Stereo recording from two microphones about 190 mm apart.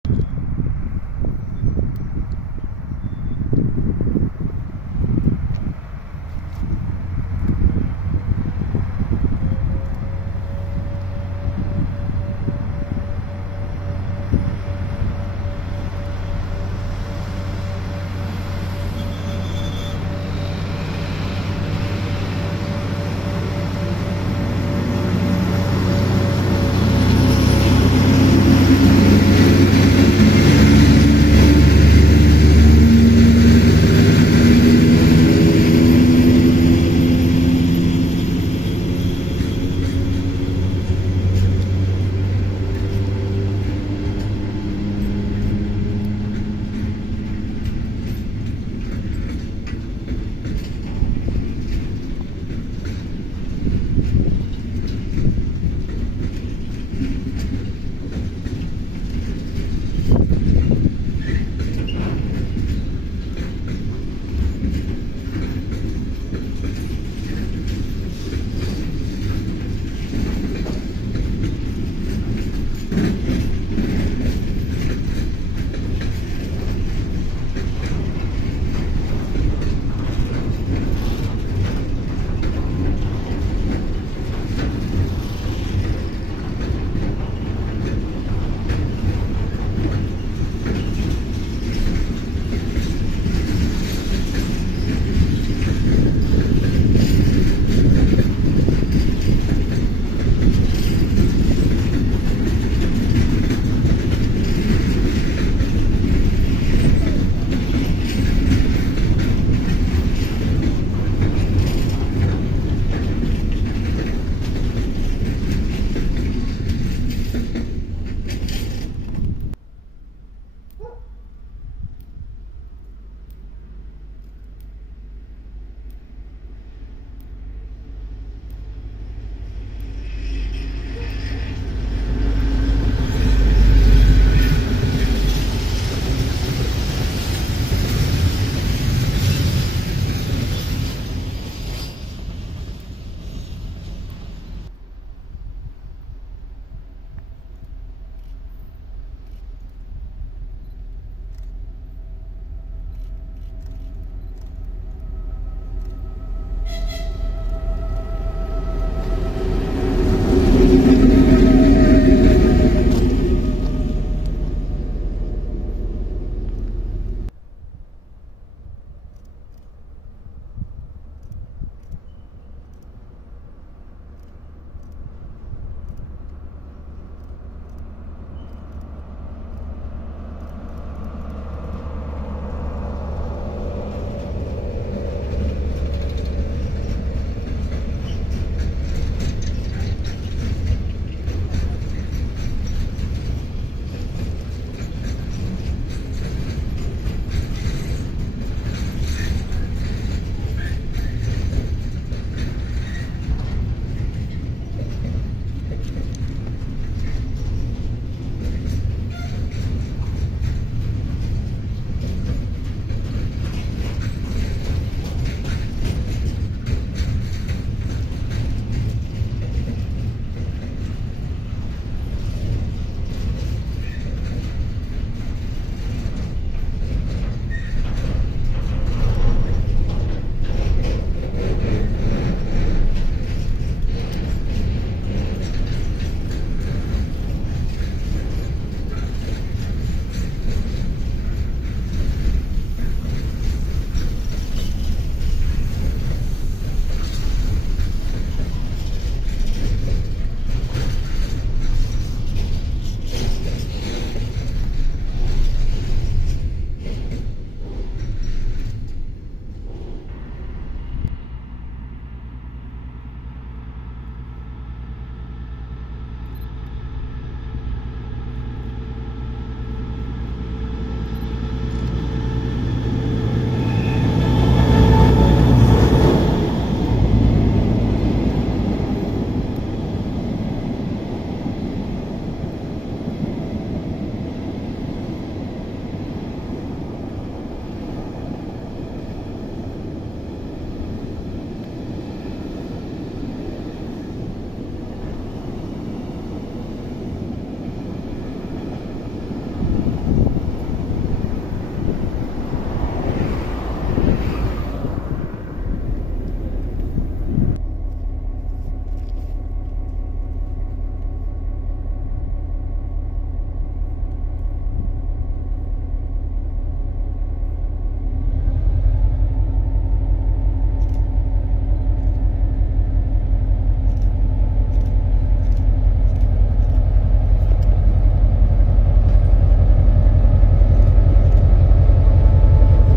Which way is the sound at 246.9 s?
60° left (ahead or behind).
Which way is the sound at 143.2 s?
35° right (ahead or behind).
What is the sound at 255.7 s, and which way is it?
Vehicle, 55° left (ahead or behind).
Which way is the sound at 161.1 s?
55° left (ahead or behind).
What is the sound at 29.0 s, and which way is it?
Vehicle, 55° left (ahead or behind).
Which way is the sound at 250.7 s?
60° left (ahead or behind).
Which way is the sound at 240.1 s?
60° left (ahead or behind).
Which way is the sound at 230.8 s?
50° left (ahead or behind).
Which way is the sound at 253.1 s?
55° left (ahead or behind).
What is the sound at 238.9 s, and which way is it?
Vehicle, 60° left (ahead or behind).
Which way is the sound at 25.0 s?
10° left (ahead or behind).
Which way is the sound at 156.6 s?
10° right (ahead or behind).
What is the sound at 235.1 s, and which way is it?
Vehicle, 60° left (ahead or behind).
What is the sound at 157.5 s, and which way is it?
Music, 10° right (ahead or behind).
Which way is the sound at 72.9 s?
65° left (ahead or behind).